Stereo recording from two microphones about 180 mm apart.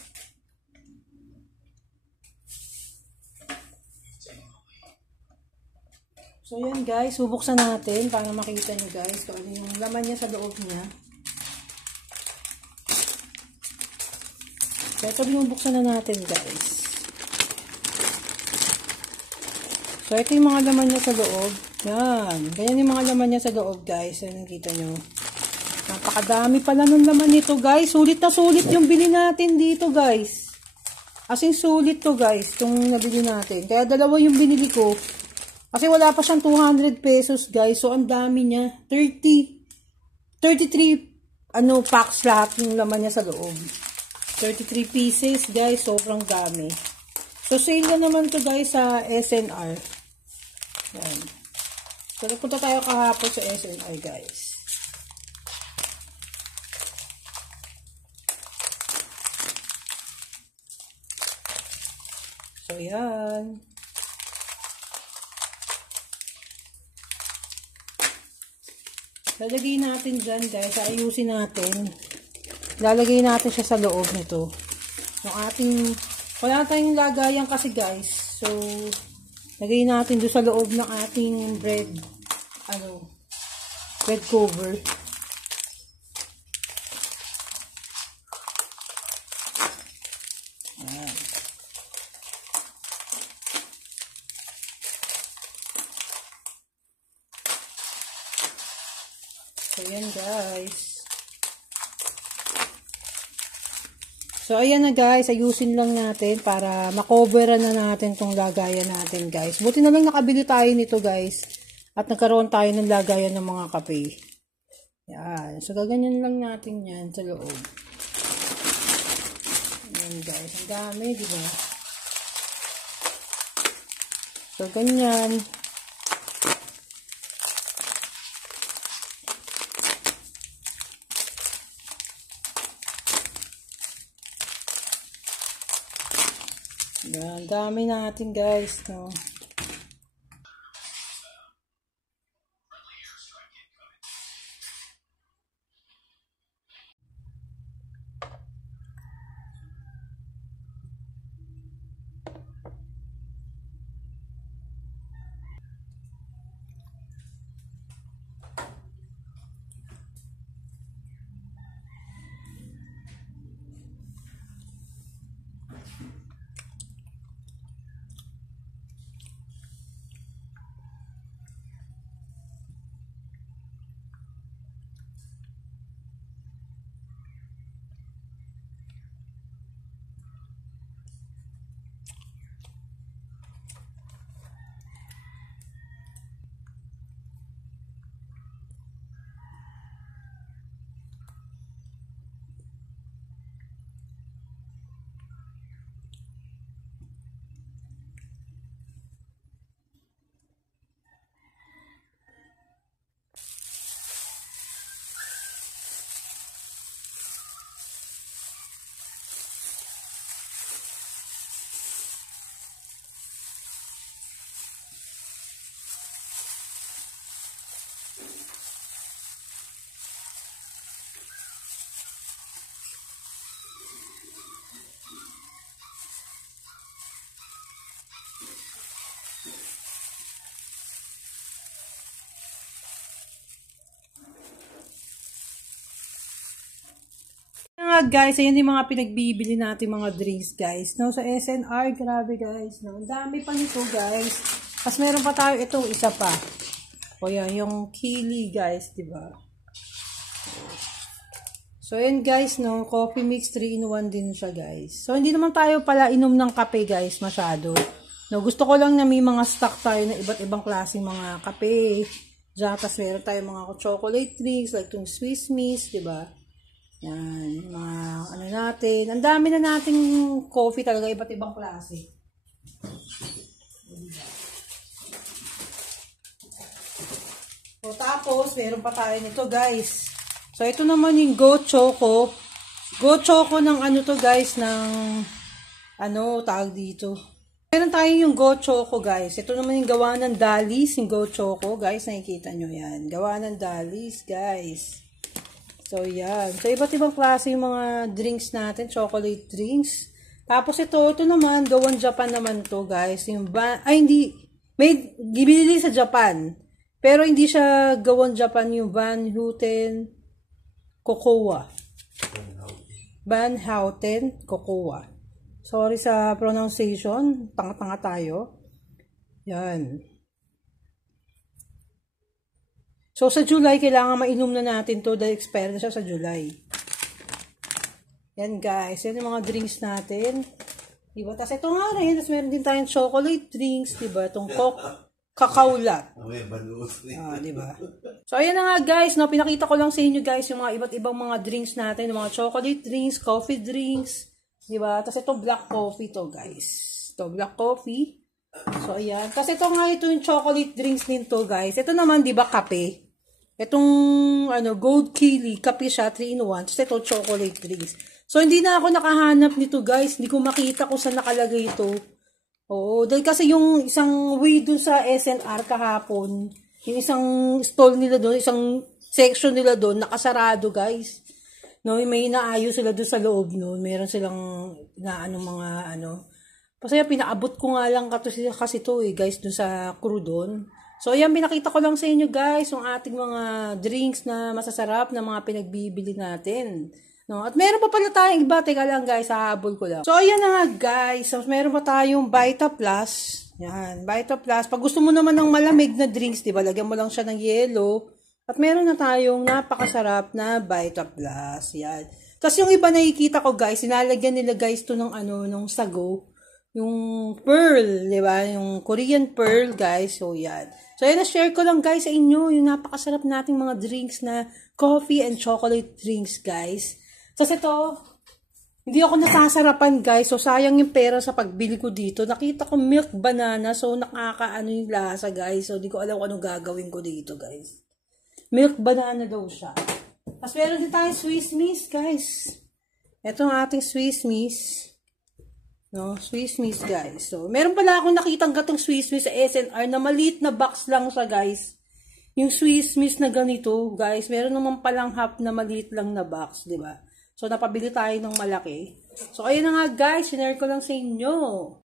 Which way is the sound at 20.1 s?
10° right (ahead or behind).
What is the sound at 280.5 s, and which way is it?
Speech, 10° left (ahead or behind).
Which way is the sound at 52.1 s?
35° right (ahead or behind).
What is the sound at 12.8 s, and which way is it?
Crushing, 65° right (ahead or behind).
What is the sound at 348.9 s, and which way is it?
A woman's voice, 25° left (ahead or behind).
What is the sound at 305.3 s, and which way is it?
Speech, 5° left (ahead or behind).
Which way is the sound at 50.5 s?
35° right (ahead or behind).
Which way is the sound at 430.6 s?
35° left (ahead or behind).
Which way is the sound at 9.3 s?
40° right (ahead or behind).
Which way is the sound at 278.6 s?
15° right (ahead or behind).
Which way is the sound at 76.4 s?
25° right (ahead or behind).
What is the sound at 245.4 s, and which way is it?
Speech, centre (ahead or behind).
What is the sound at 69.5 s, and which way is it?
Speech, 40° right (ahead or behind).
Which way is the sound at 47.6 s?
40° right (ahead or behind).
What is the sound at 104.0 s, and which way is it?
Speech, 35° right (ahead or behind).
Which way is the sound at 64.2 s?
10° right (ahead or behind).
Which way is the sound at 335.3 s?
Centre (ahead or behind).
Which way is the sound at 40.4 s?
25° right (ahead or behind).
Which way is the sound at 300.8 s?
35° left (ahead or behind).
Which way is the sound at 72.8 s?
Centre (ahead or behind).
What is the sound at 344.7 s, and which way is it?
A woman's voice, 10° left (ahead or behind).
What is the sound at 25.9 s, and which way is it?
Speech, centre (ahead or behind).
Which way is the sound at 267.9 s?
20° right (ahead or behind).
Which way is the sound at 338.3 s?
10° right (ahead or behind).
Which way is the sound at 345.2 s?
25° left (ahead or behind).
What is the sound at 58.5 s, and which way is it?
Crumpling, centre (ahead or behind).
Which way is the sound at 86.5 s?
45° right (ahead or behind).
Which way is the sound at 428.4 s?
5° left (ahead or behind).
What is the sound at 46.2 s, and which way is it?
Speech, 50° right (ahead or behind).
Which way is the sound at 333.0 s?
Centre (ahead or behind).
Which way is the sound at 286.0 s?
Centre (ahead or behind).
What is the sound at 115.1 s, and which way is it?
Speech, 15° right (ahead or behind).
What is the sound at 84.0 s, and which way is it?
Speech, 5° right (ahead or behind).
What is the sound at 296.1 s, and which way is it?
Speech, 5° left (ahead or behind).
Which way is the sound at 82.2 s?
30° right (ahead or behind).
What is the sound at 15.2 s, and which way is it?
Speech, 35° right (ahead or behind).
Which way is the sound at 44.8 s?
35° right (ahead or behind).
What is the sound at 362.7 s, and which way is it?
Speech, centre (ahead or behind).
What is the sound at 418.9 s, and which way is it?
A woman's voice, 25° left (ahead or behind).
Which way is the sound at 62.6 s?
10° right (ahead or behind).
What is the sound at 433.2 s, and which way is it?
Speech, centre (ahead or behind).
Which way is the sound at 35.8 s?
20° right (ahead or behind).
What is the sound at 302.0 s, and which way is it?
Speech, 10° left (ahead or behind).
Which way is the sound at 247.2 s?
10° right (ahead or behind).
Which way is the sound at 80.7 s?
25° right (ahead or behind).